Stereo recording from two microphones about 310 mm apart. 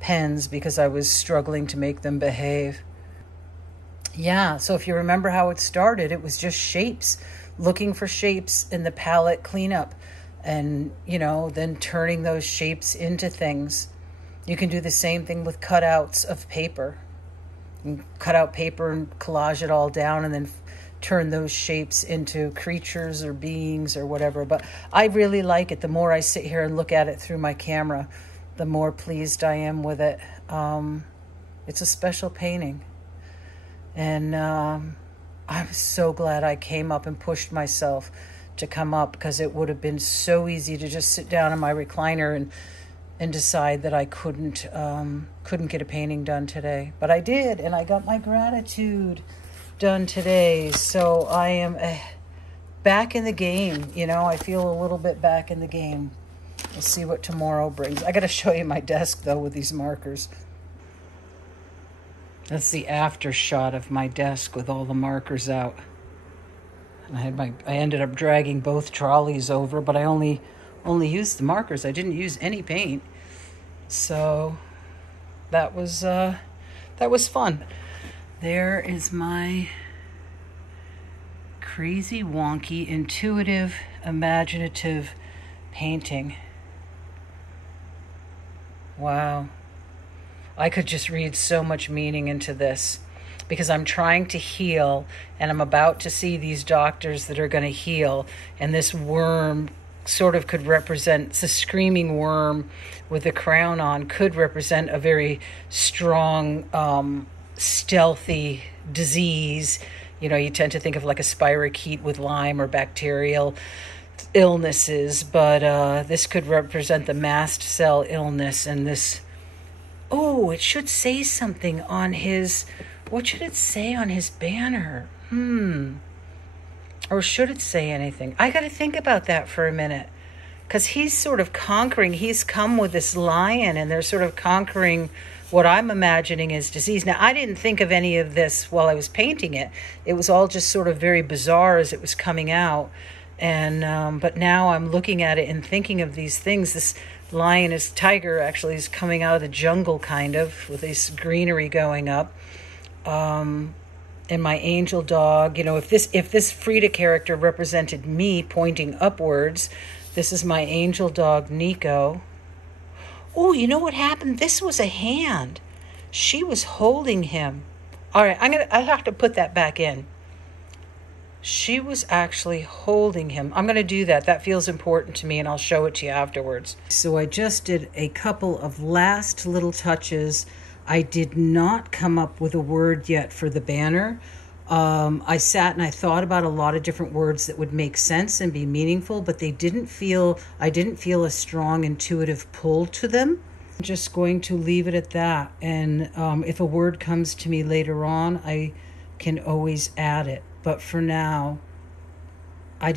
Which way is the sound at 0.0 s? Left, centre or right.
Centre.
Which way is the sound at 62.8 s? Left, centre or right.
Centre.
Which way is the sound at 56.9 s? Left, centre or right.
Centre.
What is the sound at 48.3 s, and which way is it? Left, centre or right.
Speech, right.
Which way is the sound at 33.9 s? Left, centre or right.
Centre.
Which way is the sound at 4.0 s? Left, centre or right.
Centre.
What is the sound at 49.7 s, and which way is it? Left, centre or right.
Speech, centre.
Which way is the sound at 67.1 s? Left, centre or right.
Centre.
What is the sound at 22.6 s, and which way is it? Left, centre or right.
Speech, centre.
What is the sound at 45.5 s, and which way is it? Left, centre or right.
Speech, centre.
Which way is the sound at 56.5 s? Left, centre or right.
Right.